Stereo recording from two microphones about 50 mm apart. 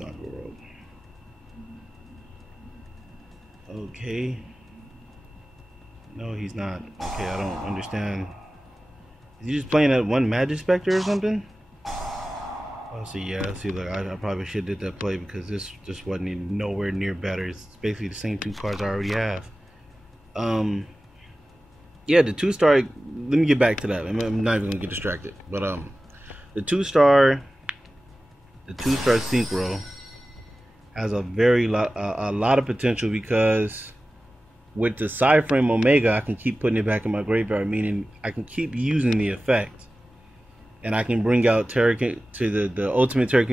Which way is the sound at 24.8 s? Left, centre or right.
Right.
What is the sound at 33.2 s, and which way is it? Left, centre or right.
Speech, right.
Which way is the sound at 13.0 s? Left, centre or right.
Centre.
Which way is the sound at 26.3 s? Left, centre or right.
Right.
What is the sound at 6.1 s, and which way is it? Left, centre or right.
Speech, centre.